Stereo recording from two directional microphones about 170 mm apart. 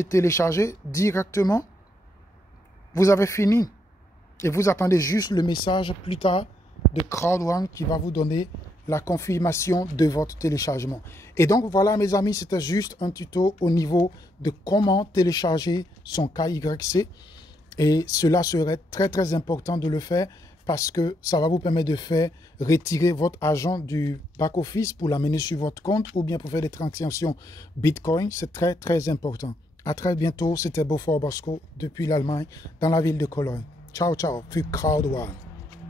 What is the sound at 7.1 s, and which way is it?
Speech, 15° left (ahead or behind).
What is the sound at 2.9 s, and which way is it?
Speech, 20° left (ahead or behind).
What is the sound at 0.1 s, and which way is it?
Speech, 15° left (ahead or behind).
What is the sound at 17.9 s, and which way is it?
Speech, 20° left (ahead or behind).